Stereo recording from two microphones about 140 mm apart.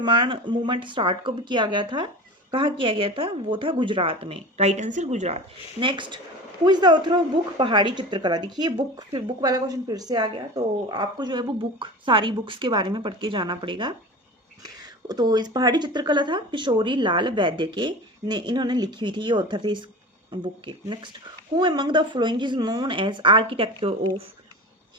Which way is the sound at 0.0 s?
35° right (ahead or behind).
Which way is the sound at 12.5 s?
35° right (ahead or behind).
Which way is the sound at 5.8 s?
35° right (ahead or behind).